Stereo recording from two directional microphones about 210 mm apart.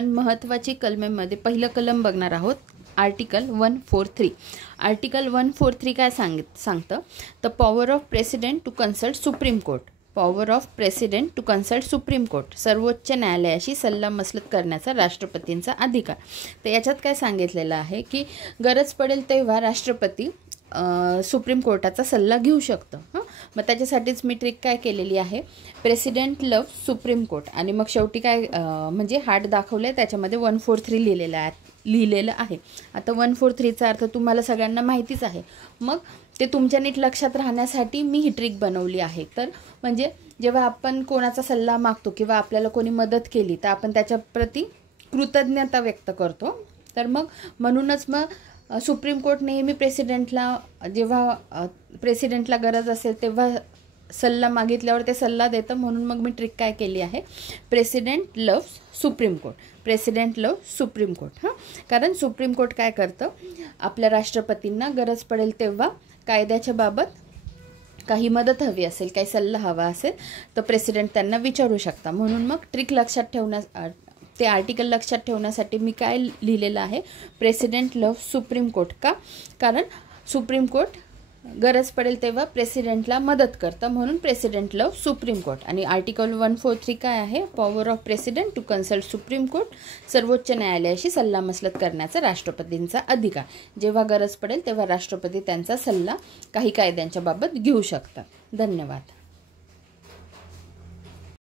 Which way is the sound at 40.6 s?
30° right (ahead or behind).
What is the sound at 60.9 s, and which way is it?
A woman's voice, 40° right (ahead or behind).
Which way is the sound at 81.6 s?
35° right (ahead or behind).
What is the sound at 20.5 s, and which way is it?
Speech, 40° right (ahead or behind).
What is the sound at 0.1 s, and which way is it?
A woman's voice, 40° right (ahead or behind).